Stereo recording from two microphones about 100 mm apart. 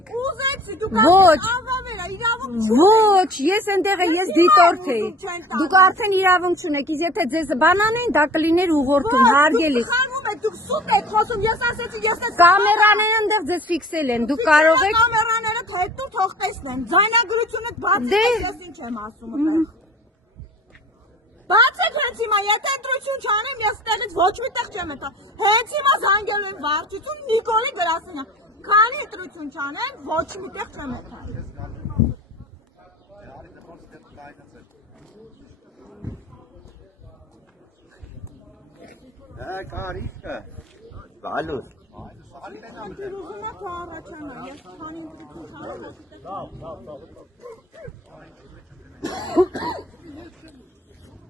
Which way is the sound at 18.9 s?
35° right (ahead or behind).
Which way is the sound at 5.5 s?
35° right (ahead or behind).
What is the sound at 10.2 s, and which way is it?
Speech, 35° right (ahead or behind).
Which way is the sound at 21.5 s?
40° right (ahead or behind).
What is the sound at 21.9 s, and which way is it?
A woman's voice, 50° right (ahead or behind).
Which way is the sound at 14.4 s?
Centre (ahead or behind).